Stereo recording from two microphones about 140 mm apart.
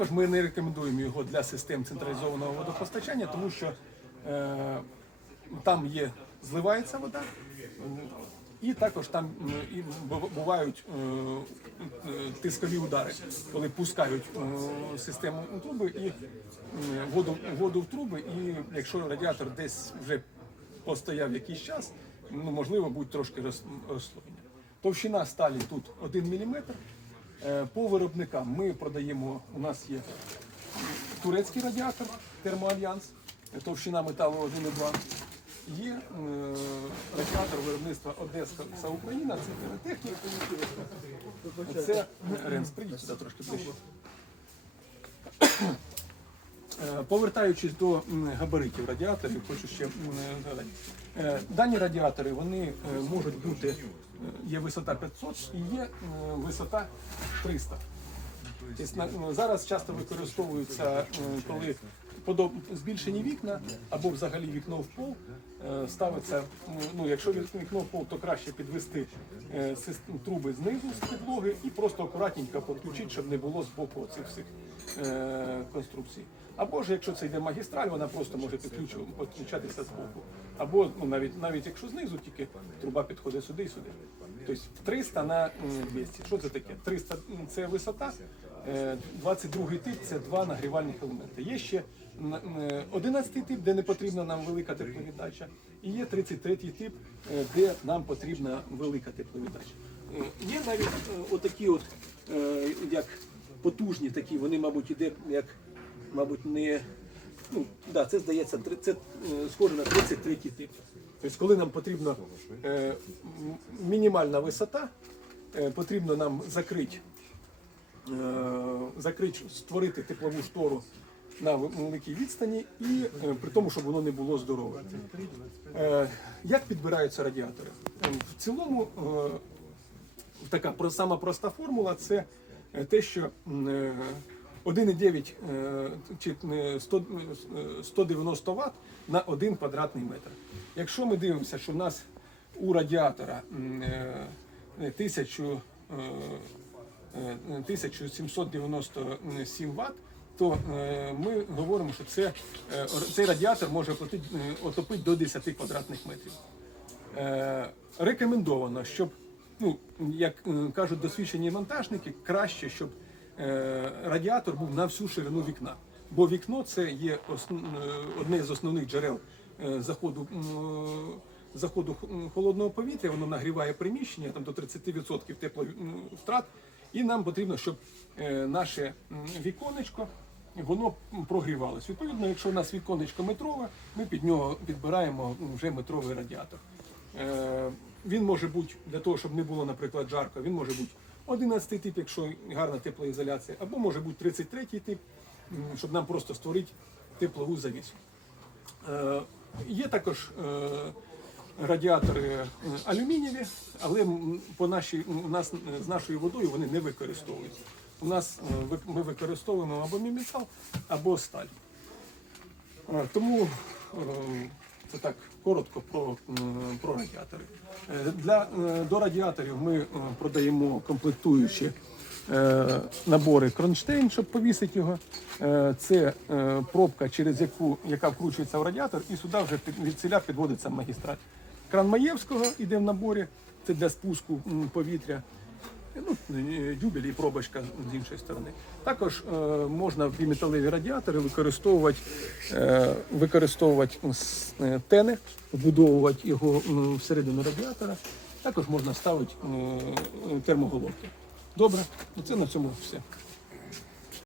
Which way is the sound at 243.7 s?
15° left (ahead or behind).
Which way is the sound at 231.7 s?
15° left (ahead or behind).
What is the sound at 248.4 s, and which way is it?
Speech, 35° left (ahead or behind).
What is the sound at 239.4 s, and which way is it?
Speech, 10° left (ahead or behind).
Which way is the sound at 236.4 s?
15° left (ahead or behind).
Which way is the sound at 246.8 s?
35° left (ahead or behind).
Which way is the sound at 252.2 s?
50° left (ahead or behind).